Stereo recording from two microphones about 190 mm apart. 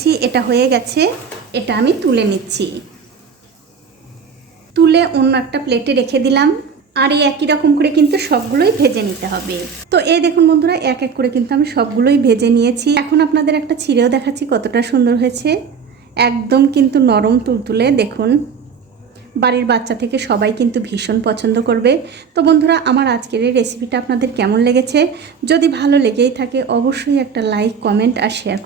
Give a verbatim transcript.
এটা হয়ে গেছে, এটা আমি তুলে নিচ্ছি। তুলে অন্য একটা প্লেটে রেখে দিলাম। আর এই একই রকম করে কিন্তু সবগুলোই ভেজে নিতে হবে। তো এই দেখুন বন্ধুরা, এক এক করে কিন্তু আমি সবগুলোই ভেজে নিয়েছি। এখন আপনাদের একটা ছিঁড়েও দেখাচ্ছি কতটা সুন্দর হয়েছে। একদম কিন্তু নরম তুলতুলে, দেখুন বাড়ির বাচ্চা থেকে সবাই কিন্তু ভীষণ পছন্দ করবে। তো বন্ধুরা, আমার আজকের এই রেসিপিটা আপনাদের কেমন লেগেছে? যদি ভালো লেগেই থাকে অবশ্যই একটা লাইক, কমেন্ট আর শেয়ার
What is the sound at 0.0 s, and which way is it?
A woman's voice, 60° right (ahead or behind).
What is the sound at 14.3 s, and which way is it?
A woman's voice, 60° right (ahead or behind).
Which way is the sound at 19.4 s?
60° right (ahead or behind).